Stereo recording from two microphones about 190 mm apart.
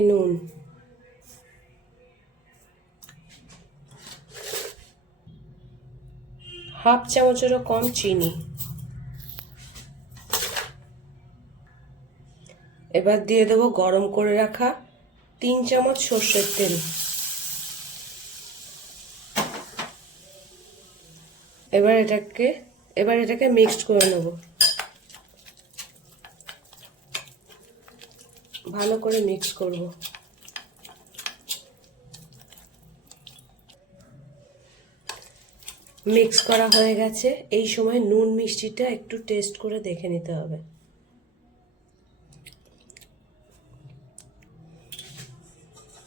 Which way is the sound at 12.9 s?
50° right (ahead or behind).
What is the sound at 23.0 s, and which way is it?
A woman's voice, 50° right (ahead or behind).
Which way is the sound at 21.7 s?
45° right (ahead or behind).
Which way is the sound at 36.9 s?
55° right (ahead or behind).